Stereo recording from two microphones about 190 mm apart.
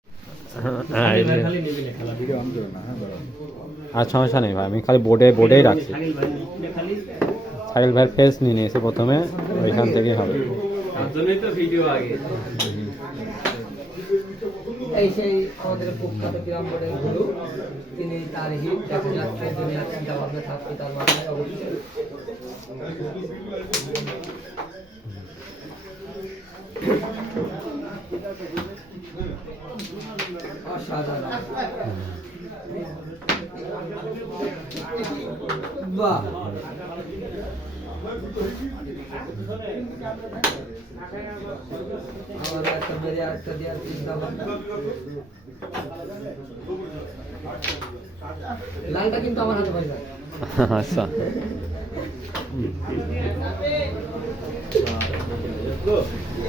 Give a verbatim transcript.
হ্যাঁ আর সমস্যা নেই ভাই, আমি খালি বোর্ডে বোর্ডেই রাখছি। সাহিল ভাইয়ের ফেস নিয়ে নিয়েছি প্রথমে, ওইখান থেকেই হবে। এই সেই আমাদের প্রখ্যাত গ্রাম বোর্ডের গুরু, তিনি তার হিট দেখা যাচ্ছে দুনিয়ার চিন্তা ভাবনা থাকবে তার মাথায় অবশ্যই। বাহ और একটা বেরিয়ে একটা দেওয়ার চিন্তা ভাবনা। লালটা কিন্তু আমার হাতে পারি না। আচ্ছা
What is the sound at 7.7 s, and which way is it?
Speech, 20° left (ahead or behind).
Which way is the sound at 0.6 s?
5° left (ahead or behind).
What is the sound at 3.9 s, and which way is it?
Speech, 20° left (ahead or behind).